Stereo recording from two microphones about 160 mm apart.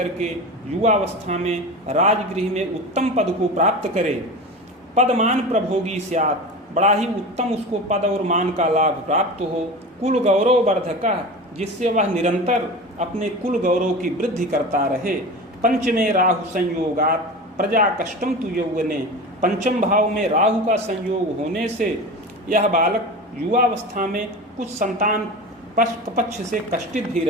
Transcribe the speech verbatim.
करके युवावस्था में राजगृह में उत्तम पद को प्राप्त करे। पदमान प्रभोगी स्यात्, बड़ा ही उत्तम उसको पद और मान का लाभ प्राप्त हो। कुल गौरव वर्धका, जिससे वह निरंतर अपने कुल गौरव की वृद्धि करता रहे। पंचमे राहु संयोगात् प्रजा कष्टम तु यौवने, पंचम भाव में राहु का संयोग होने से यह बालक युवावस्था में कुछ संतान पक्ष से कष्टित भी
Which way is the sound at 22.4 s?
55° right (ahead or behind).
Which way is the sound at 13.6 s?
55° right (ahead or behind).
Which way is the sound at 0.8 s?
45° right (ahead or behind).